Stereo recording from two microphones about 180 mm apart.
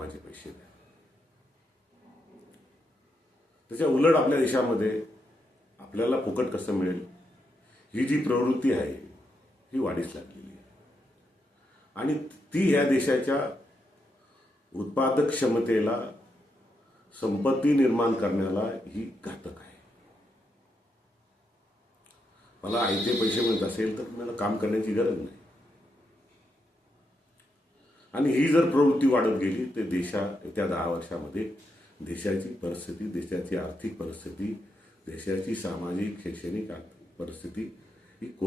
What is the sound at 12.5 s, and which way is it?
A man's voice, 10° left (ahead or behind).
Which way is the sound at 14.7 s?
10° left (ahead or behind).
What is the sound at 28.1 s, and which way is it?
A man's voice, 10° left (ahead or behind).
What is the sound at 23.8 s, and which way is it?
A man's voice, 5° left (ahead or behind).